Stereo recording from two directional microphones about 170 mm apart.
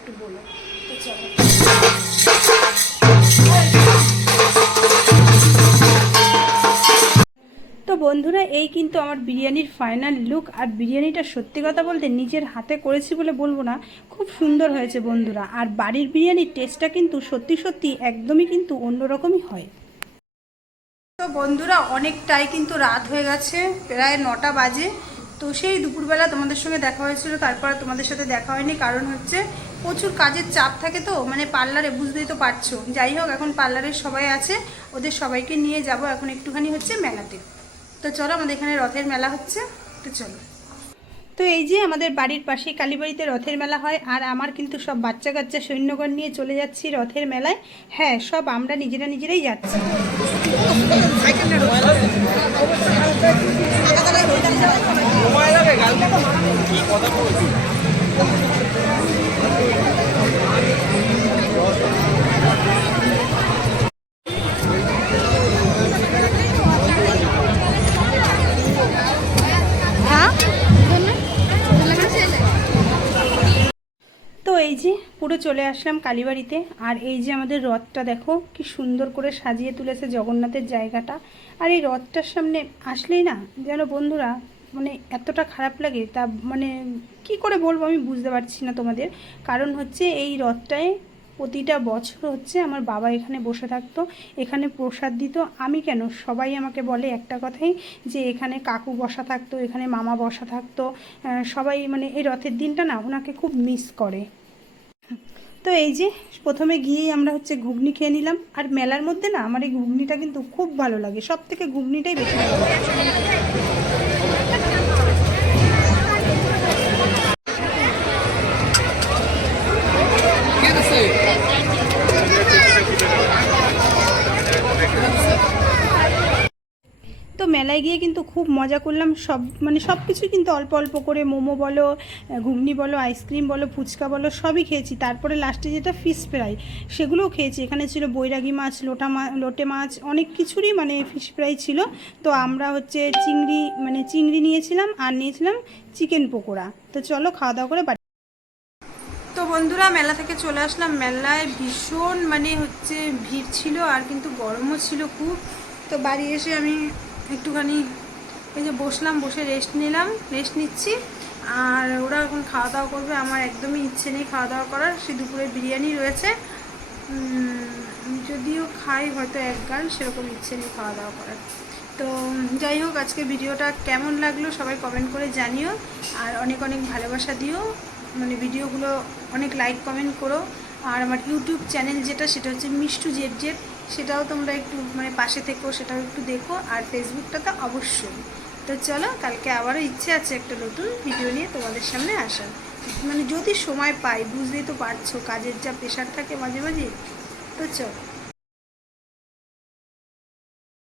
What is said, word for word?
একটু বলো তো চলো তো বন্ধুরা এই কিন্তু আমার বিরিয়ানির ফাইনাল লুক। আর বিরিয়ানিটা সত্যি কথা বলতে নিজের হাতে করেছি বলে বলবো না, খুব সুন্দর হয়েছে বন্ধুরা। আর বাড়ির বিরিয়ানির টেস্টটা কিন্তু সত্যি সত্যি একদমই কিন্তু অন্যরকমই হয়। তো বন্ধুরা অনেকটাই কিন্তু রাত হয়ে গেছে, প্রায় নটা বাজে। তো সেই দুপুরবেলা তোমাদের সঙ্গে দেখা হয়েছিল, তারপরে তোমাদের সাথে দেখা হয়নি, কারণ হচ্ছে প্রচুর কাজের চাপ থাকে তো মানে পার্লারে, বুঝতেই তো পারছো। যাই হোক এখন পার্লারের সবাই আছে, ওদের সবাইকে নিয়ে যাব এখন একটুখানি হচ্ছে মেলাতে। তো চলো আমাদের এখানে রথের মেলা হচ্ছে, তো চলো। তো এই যে আমাদের বাড়ির পাশেই কালীবাড়িতে রথের মেলা হয়, আর আমার কিন্তু সব বাচ্চা কাচ্চা সৈন্যগণ নিয়ে চলে যাচ্ছি রথের মেলায়। হ্যাঁ সব আমরা নিজেরা নিজেরাই যাচ্ছি। তো এই যে পুরো চলে আসলাম কালীবাড়িতে। আর এই যে আমাদের রথটা দেখো কি সুন্দর করে সাজিয়ে তুলেছে জগন্নাথের জায়গাটা। আর এই রথটার সামনে আসলেই না যেন বন্ধুরা মানে এতটা খারাপ লাগে, তা মানে কি করে বলবো আমি বুঝতে পারছি না তোমাদের। কারণ হচ্ছে এই রথটায় প্রতিটা বছর হচ্ছে আমার বাবা এখানে বসে থাকতো, এখানে প্রসাদ দিত। আমি কেন সবাই আমাকে বলে একটা কথাই যে এখানে কাকু বসা থাকতো, এখানে মামা বসা থাকতো। সবাই মানে এই রথের দিনটা না ওনাকে খুব মিস করে। তো এই যে প্রথমে গিয়েই আমরা হচ্ছে ঘুগনি খেয়ে নিলাম। আর মেলার মধ্যে না আমার এই ঘুগনিটা কিন্তু খুব ভালো লাগে, সব থেকে ঘুগনিটাই বেশি ভালো লাগে। তো মেলায় গিয়ে কিন্তু খুব মজা করলাম, সব মানে সব কিছু কিন্তু অল্প অল্প করে, মোমো বলো, ঘুগনি বলো, আইসক্রিম বলো, ফুচকা বলো, সবই খেয়েছি। তারপরে লাস্টে যেটা ফিশ ফ্রাই সেগুলোও খেয়েছি। এখানে ছিল বৈরাগী মাছ, লোটা মাছ, লোটে মাছ, অনেক কিছুরই মানে ফিশ ফ্রাই ছিল। তো আমরা হচ্ছে চিংড়ি মানে চিংড়ি নিয়েছিলাম আর নিয়েছিলাম চিকেন পকোড়া। তো চলো খাওয়া দাওয়া করে বাড়ি। তো বন্ধুরা মেলা থেকে চলে আসলাম। মেলায় ভীষণ মানে হচ্ছে ভিড় ছিল আর কিন্তু গরমও ছিল খুব। তো বাড়ি এসে আমি একটুখানি এই যে বসলাম, বসে রেস্ট নিলাম, রেস্ট নিচ্ছি। আর ওরা এখন খাওয়া দাওয়া করবে, আমার একদমই ইচ্ছে নেই খাওয়া দাওয়া করার। সে দুপুরে বিরিয়ানি রয়েছে, যদিও খাই হয়তো এক গাল, সেরকম ইচ্ছে নেই খাওয়া দাওয়া করার। তো যাই হোক আজকে ভিডিওটা কেমন লাগলো সবাই কমেন্ট করে জানিও, আর অনেক অনেক ভালোবাসা দিও, মানে ভিডিওগুলো অনেক লাইক কমেন্ট করো। আর আমার ইউটিউব চ্যানেল যেটা সেটা হচ্ছে মিষ্টু জেড জেড, সেটাও তোমরা একটু মানে পাশে থেকো, সেটাও একটু দেখো। আর ফেসবুকটাতে অবশ্যই। তো চলো কালকে আবারও ইচ্ছে আছে একটা নতুন ভিডিও নিয়ে তোমাদের সামনে আসার, মানে যদি সময় পাই, বুঝতেই তো পারছো কাজের যা প্রেশার থাকে মাঝে মাঝে। তো চলো।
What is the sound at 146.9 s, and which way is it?
A woman's voice, 20° right (ahead or behind).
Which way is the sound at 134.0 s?
15° right (ahead or behind).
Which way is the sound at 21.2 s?
5° left (ahead or behind).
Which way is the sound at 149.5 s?
5° left (ahead or behind).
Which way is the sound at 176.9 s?
Centre (ahead or behind).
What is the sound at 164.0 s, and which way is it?
Speech, 5° left (ahead or behind).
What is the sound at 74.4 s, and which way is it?
A woman's voice, 15° right (ahead or behind).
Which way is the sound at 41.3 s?
Centre (ahead or behind).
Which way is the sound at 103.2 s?
20° right (ahead or behind).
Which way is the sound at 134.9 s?
5° right (ahead or behind).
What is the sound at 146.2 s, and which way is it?
A woman's voice, 5° right (ahead or behind).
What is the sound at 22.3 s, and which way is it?
A woman's voice, 5° left (ahead or behind).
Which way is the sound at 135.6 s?
20° right (ahead or behind).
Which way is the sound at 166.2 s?
5° left (ahead or behind).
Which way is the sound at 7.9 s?
10° right (ahead or behind).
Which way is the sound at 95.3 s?
5° left (ahead or behind).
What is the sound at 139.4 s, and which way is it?
Music, 10° right (ahead or behind).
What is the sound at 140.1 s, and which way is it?
A woman's voice, 5° right (ahead or behind).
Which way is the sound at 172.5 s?
5° left (ahead or behind).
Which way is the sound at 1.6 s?
10° right (ahead or behind).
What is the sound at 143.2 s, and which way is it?
Music, 5° right (ahead or behind).